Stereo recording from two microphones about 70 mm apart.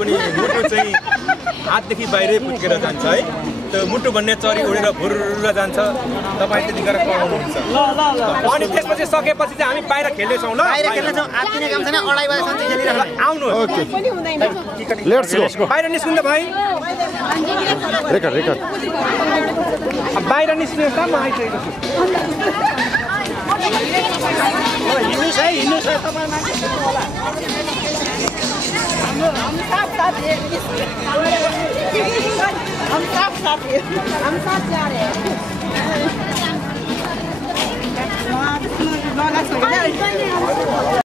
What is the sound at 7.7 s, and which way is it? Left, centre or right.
Speech, centre.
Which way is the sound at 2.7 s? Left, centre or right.
Centre.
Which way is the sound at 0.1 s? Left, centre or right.
Centre.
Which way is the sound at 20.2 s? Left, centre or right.
Centre.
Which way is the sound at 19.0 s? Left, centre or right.
Centre.